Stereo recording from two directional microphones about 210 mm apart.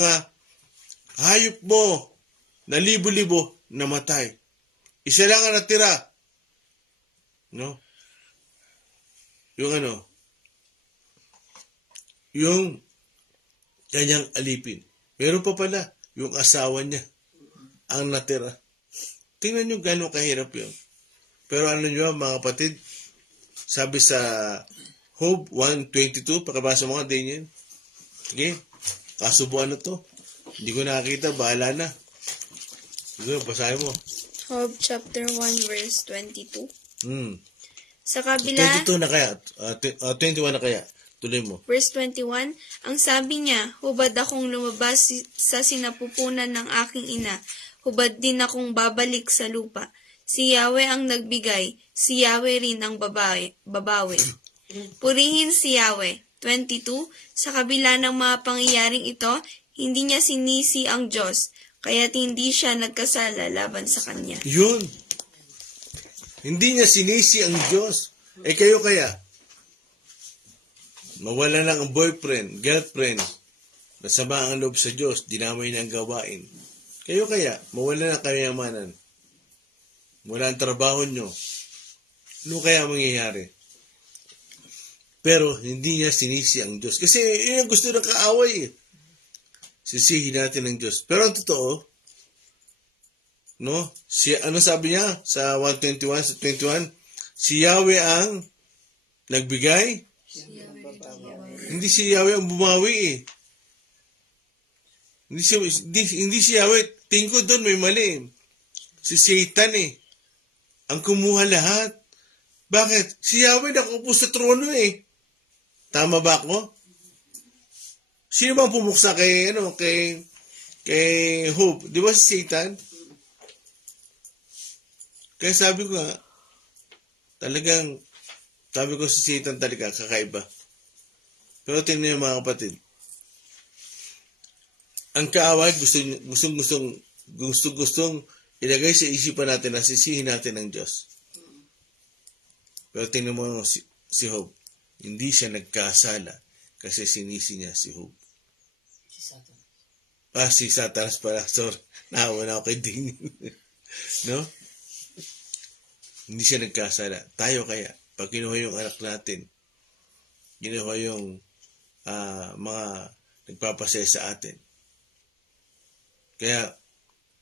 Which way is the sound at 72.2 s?
Centre (ahead or behind).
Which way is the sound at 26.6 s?
10° right (ahead or behind).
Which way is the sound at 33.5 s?
5° right (ahead or behind).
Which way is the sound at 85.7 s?
10° right (ahead or behind).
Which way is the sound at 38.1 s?
Centre (ahead or behind).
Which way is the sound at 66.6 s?
15° right (ahead or behind).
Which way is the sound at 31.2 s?
45° right (ahead or behind).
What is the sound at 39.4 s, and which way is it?
Speech, 10° right (ahead or behind).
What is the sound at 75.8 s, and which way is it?
Speech, 5° right (ahead or behind).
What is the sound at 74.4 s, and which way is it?
Speech, 10° right (ahead or behind).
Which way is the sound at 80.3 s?
10° right (ahead or behind).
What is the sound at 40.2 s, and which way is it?
Speech, centre (ahead or behind).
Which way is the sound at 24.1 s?
10° right (ahead or behind).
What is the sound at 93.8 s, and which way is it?
Speech, 5° right (ahead or behind).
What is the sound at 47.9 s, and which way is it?
A woman's voice, centre (ahead or behind).